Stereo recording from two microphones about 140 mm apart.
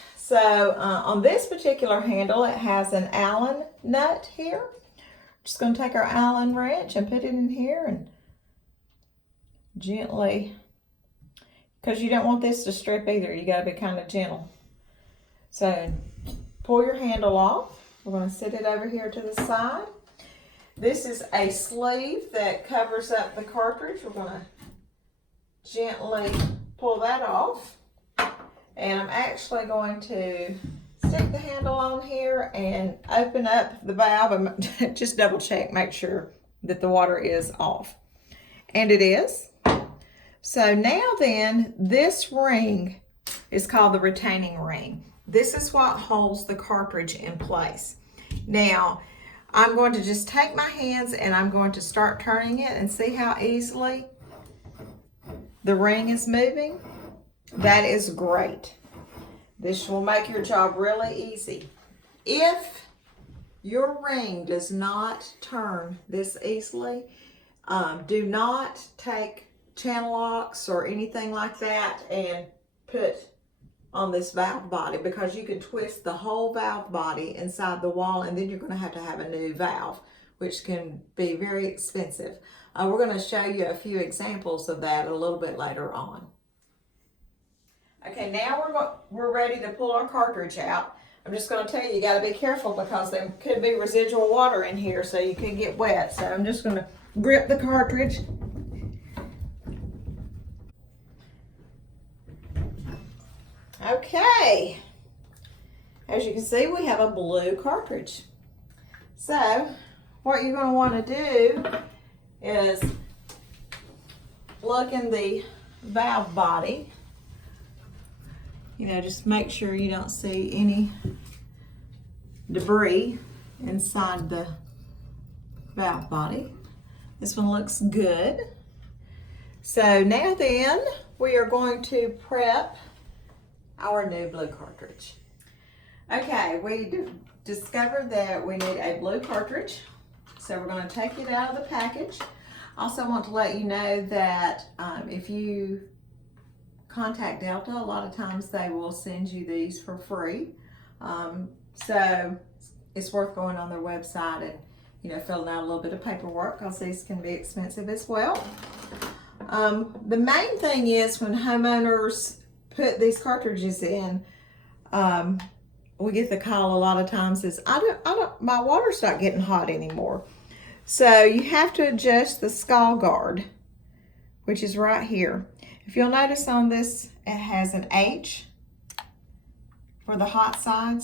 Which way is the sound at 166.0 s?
90° left.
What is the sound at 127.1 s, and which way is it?
Speech, 55° left (ahead or behind).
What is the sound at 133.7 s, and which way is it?
Speech, 30° left (ahead or behind).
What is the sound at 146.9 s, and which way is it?
A woman's voice, 30° left (ahead or behind).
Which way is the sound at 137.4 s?
25° left (ahead or behind).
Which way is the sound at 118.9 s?
70° left (ahead or behind).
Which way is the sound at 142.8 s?
30° left (ahead or behind).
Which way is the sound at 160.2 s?
45° left (ahead or behind).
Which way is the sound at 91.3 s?
30° left (ahead or behind).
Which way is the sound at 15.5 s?
50° left (ahead or behind).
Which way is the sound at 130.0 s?
90° left.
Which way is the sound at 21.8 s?
35° left (ahead or behind).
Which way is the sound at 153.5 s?
30° left (ahead or behind).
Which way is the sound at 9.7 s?
65° left (ahead or behind).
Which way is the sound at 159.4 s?
35° left (ahead or behind).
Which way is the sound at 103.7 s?
55° left (ahead or behind).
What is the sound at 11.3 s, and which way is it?
A woman's voice, 65° left (ahead or behind).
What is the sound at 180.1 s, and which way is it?
A woman's voice, 70° left (ahead or behind).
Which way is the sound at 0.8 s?
55° left (ahead or behind).